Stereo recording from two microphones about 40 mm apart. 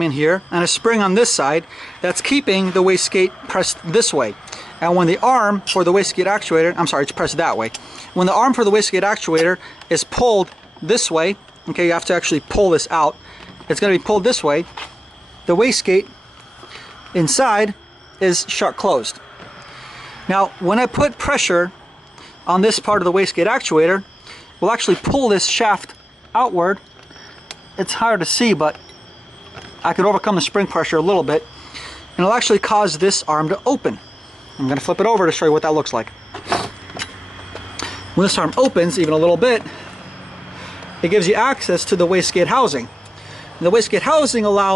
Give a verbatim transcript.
in here and a spring on this side that's keeping the wastegate pressed this way. And when the arm for the wastegate actuator, I'm sorry, it's pressed that way. When the arm for the wastegate actuator is pulled this way, okay, you have to actually pull this out. It's going to be pulled this way. The wastegate inside is shut closed. Now, when I put pressure on this part of the wastegate actuator, we'll actually pull this shaft outward. It's hard to see, but I could overcome the spring pressure a little bit, and it'll actually cause this arm to open. I'm going to flip it over to show you what that looks like. When this arm opens even a little bit, it gives you access to the wastegate housing. And the wastegate housing allows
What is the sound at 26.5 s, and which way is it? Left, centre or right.
Speech, left.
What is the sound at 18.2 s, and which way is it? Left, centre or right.
Speech, centre.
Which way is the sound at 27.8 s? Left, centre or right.
Centre.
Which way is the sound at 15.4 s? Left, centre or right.
Centre.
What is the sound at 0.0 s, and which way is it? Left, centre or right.
Speech, centre.